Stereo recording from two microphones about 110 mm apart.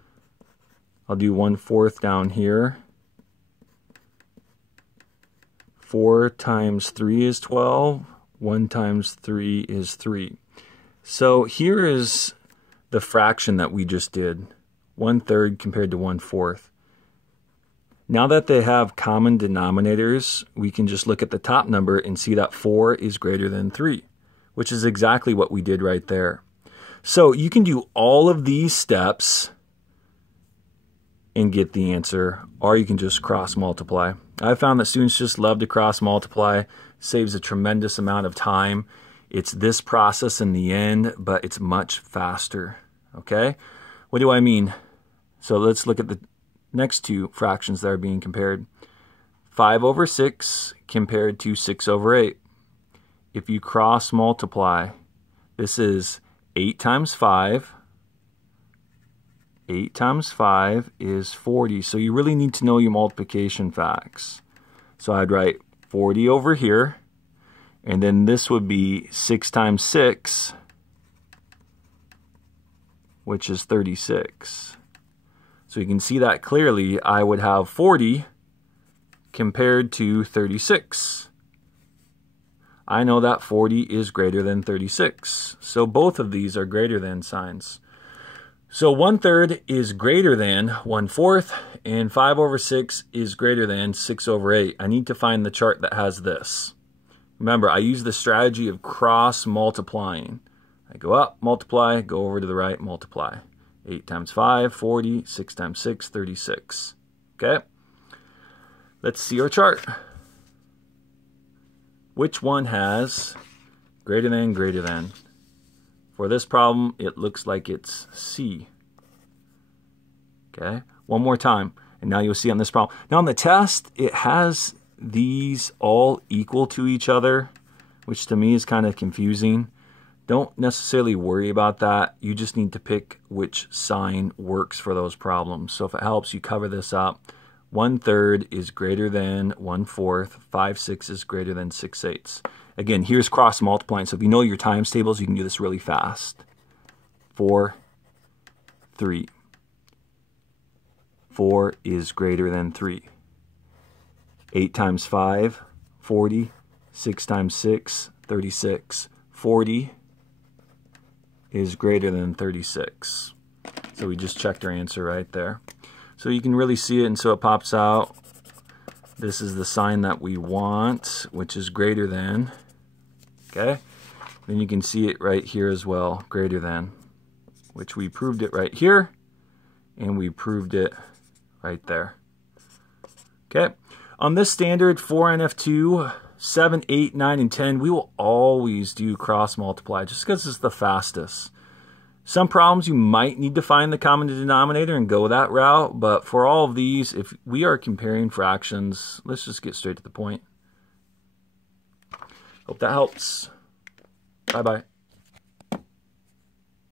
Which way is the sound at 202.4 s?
25° left (ahead or behind).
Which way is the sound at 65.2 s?
60° left (ahead or behind).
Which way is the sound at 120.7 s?
15° left (ahead or behind).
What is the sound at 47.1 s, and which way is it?
Speech, 55° left (ahead or behind).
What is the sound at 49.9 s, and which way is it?
Speech, 15° left (ahead or behind).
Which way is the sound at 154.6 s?
45° left (ahead or behind).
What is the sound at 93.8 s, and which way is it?
Speech, 20° left (ahead or behind).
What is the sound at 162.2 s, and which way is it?
Speech, 25° left (ahead or behind).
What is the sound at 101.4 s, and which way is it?
Speech, 20° left (ahead or behind).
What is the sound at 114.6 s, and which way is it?
Speech, 20° left (ahead or behind).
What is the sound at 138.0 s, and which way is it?
Speech, 20° left (ahead or behind).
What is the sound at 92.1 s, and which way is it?
Speech, 20° left (ahead or behind).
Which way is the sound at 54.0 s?
15° left (ahead or behind).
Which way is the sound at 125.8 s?
25° left (ahead or behind).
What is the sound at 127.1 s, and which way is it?
Speech, 50° left (ahead or behind).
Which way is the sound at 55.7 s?
15° left (ahead or behind).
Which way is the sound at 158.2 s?
65° left (ahead or behind).